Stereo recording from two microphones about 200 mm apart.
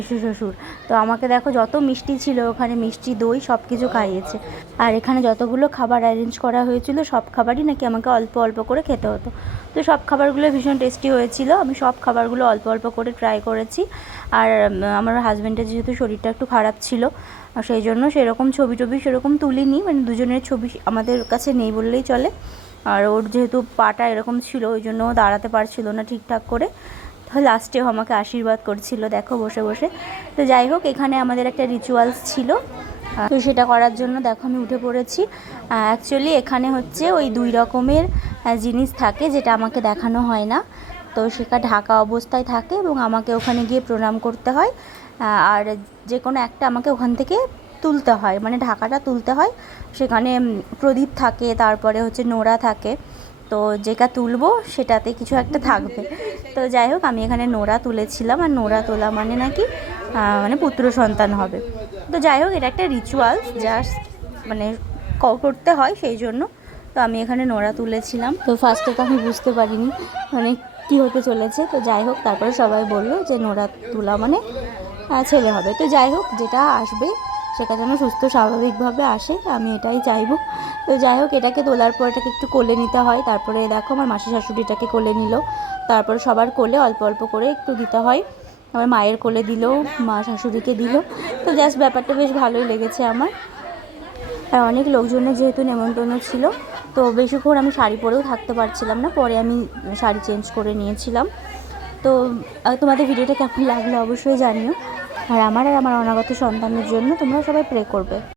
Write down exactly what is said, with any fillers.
শ্বশুর। তো আমাকে দেখো যত মিষ্টি ছিল ওখানে মিষ্টি দই সব কিছু খাইয়েছে। আর এখানে যতগুলো খাবার অ্যারেঞ্জ করা হয়েছিল সব খাবারই নাকি আমাকে অল্প অল্প করে খেতে হতো। তো সব খাবারগুলো ভীষণ টেস্টি হয়েছিল। আমি সব খাবারগুলো অল্প অল্প করে ট্রাই করেছি। আর আমার হাজব্যান্ডের যেহেতু শরীরটা একটু খারাপ ছিল সেই জন্য সেরকম ছবি টবি সেরকম তুলিনি, মানে দুজনের ছবি আমাদের কাছে নেই বললেই চলে। আর ওর যেহেতু পাটা এরকম ছিল ওই জন্য ও দাঁড়াতে পারছিল না ঠিকঠাক করে, লাস্টেও আমাকে আশীর্বাদ করছিল দেখো বসে বসে। তো যাই হোক, এখানে আমাদের একটা রিচুয়ালস ছিল, তো সেটা করার জন্য দেখো আমি উঠে পড়েছি। অ্যাকচুয়ালি এখানে হচ্ছে ওই দুই রকমের জিনিস থাকে যেটা আমাকে দেখানো হয় না, তো সেটা ঢাকা অবস্থায় থাকে এবং আমাকে ওখানে গিয়ে প্রণাম করতে হয়। আর যে কোনো একটা আমাকে ওখান থেকে তুলতে হয়, মানে ঢাকাটা তুলতে হয়। সেখানে প্রদীপ থাকে, তারপরে হচ্ছে নোড়া থাকে, তো যেটা তুলবো সেটাতে কিছু একটা থাকবে। তো যাই হোক, আমি এখানে নোড়া তুলেছিলাম। আর নোড়া তোলা মানে নাকি মানে পুত্র সন্তান হবে। তো যাই হোক, এটা একটা রিচুয়ালস জাস্ট মানে করতে হয় সেই জন্য। তো আমি এখানে নোড়া তুলেছিলাম। তো ফার্স্টে তো আমি বুঝতে পারিনি মানে কী হতে চলেছে। তো যাই হোক, তারপরে সবাই বললো যে নোড়া তোলা মানে ছেলে হবে। তো যাই হোক, যেটা আসবে সেটা যেন সুস্থ স্বাভাবিকভাবে আসে, আমি এটাই চাইবো। তো যাই হোক, এটাকে তোলার পর এটাকে একটু কোলে নিতে হয়। তারপরে দেখো আমার মাসি শাশুড়িটাকে কোলে নিল। তারপরে সবার কোলে অল্প অল্প করে একটু দিতে হয়। আমার মায়ের কোলে দিল, মা শাশুড়িকে দিল। তো জাস্ট ব্যাপারটা বেশ ভালোই লেগেছে আমার। আর অনেক লোকজনের যেহেতু নেমন্তন্ন ছিল, তো বেশিক্ষণ আমি শাড়ি পরেও থাকতে পারছিলাম না, পরে আমি শাড়ি চেঞ্জ করে নিয়েছিলাম। তো তোমাদের ভিডিওটা কেমন লাগলো অবশ্যই জানিও। আর আমার আর আমার অনাগত সন্তানের জন্য তোমরা সবাই প্রে করবে।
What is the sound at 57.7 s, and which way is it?
A woman's voice, 15° right (ahead or behind).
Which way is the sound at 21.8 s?
10° right (ahead or behind).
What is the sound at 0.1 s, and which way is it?
Speech, 5° left (ahead or behind).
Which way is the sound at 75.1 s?
25° right (ahead or behind).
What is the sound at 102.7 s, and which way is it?
A woman's voice, 20° right (ahead or behind).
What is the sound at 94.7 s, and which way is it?
A woman's voice, 20° right (ahead or behind).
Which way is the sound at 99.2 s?
20° right (ahead or behind).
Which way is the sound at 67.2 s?
5° right (ahead or behind).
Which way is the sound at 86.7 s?
20° right (ahead or behind).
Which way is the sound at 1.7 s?
10° right (ahead or behind).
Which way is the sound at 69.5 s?
20° right (ahead or behind).